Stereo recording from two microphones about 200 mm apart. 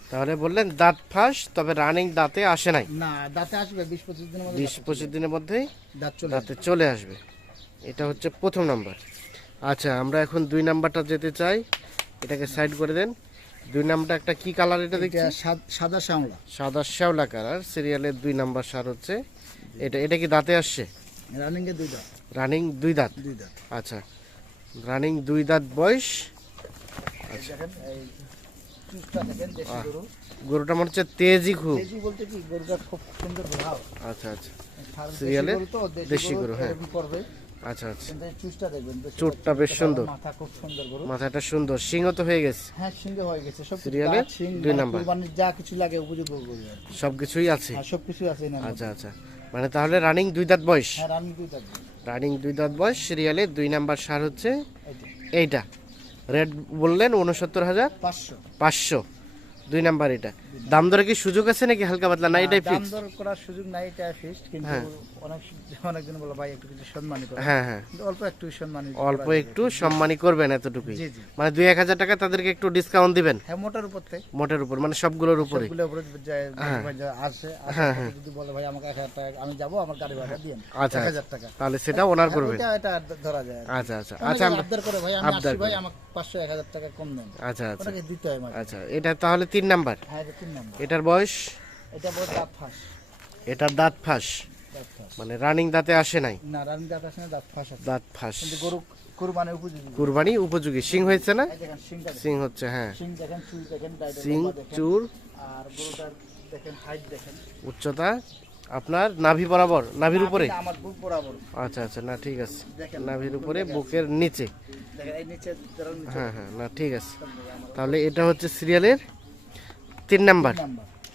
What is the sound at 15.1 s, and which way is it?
Speech, 60° left (ahead or behind).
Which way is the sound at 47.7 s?
35° left (ahead or behind).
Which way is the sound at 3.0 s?
60° left (ahead or behind).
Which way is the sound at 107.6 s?
Centre (ahead or behind).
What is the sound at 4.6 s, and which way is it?
Speech, centre (ahead or behind).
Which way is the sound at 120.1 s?
Centre (ahead or behind).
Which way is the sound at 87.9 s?
25° right (ahead or behind).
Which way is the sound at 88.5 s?
Centre (ahead or behind).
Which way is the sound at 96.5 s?
55° right (ahead or behind).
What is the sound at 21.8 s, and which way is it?
Speech, centre (ahead or behind).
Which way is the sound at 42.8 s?
35° left (ahead or behind).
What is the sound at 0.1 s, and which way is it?
Speech, centre (ahead or behind).